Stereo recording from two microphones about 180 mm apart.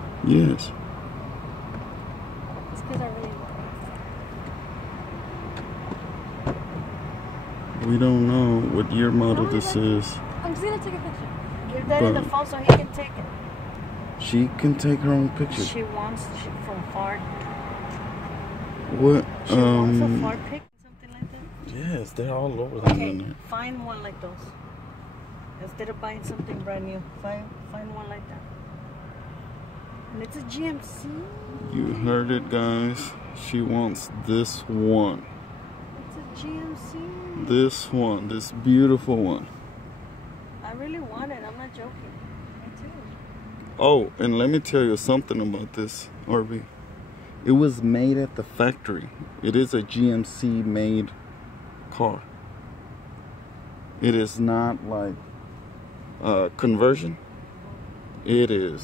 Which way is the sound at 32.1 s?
40° left (ahead or behind).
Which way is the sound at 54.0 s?
40° left (ahead or behind).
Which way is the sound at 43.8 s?
40° left (ahead or behind).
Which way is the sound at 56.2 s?
40° left (ahead or behind).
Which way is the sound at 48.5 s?
40° left (ahead or behind).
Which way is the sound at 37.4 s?
40° left (ahead or behind).